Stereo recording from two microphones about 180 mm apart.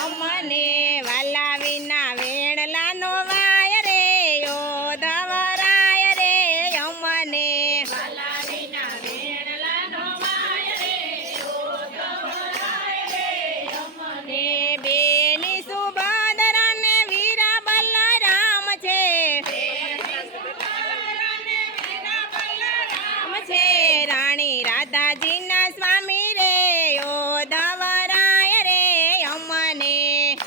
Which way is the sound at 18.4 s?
10° left (ahead or behind).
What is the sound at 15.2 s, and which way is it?
Music, 15° left (ahead or behind).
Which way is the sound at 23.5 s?
15° left (ahead or behind).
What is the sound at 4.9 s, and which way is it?
Female singing, 10° left (ahead or behind).